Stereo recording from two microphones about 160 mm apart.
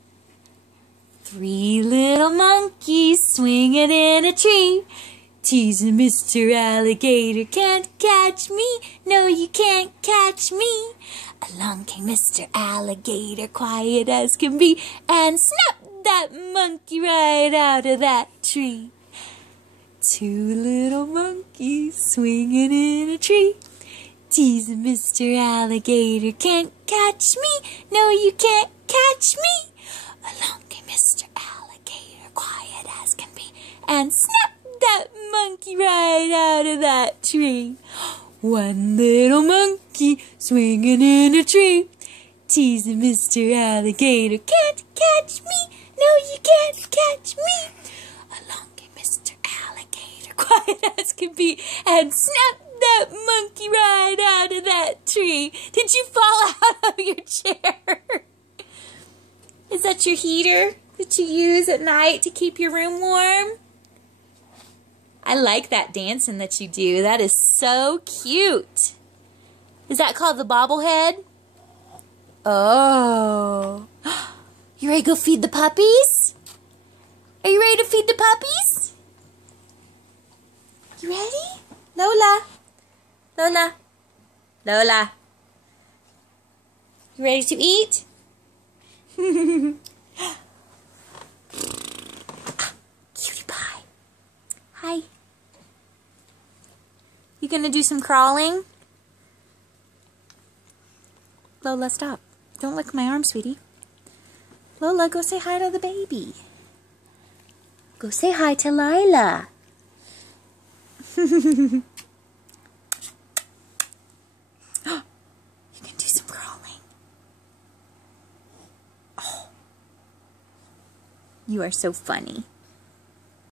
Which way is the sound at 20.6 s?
45° right (ahead or behind).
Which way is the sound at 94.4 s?
10° right (ahead or behind).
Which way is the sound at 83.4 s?
10° right (ahead or behind).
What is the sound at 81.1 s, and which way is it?
Speech, 15° right (ahead or behind).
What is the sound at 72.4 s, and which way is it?
A child's voice, 25° right (ahead or behind).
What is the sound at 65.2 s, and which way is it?
A woman's voice, 35° right (ahead or behind).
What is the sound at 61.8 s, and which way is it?
A woman's voice, 35° right (ahead or behind).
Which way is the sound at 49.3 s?
45° right (ahead or behind).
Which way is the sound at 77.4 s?
25° right (ahead or behind).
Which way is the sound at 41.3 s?
55° right (ahead or behind).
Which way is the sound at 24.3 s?
40° right (ahead or behind).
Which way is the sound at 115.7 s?
20° right (ahead or behind).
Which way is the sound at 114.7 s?
15° right (ahead or behind).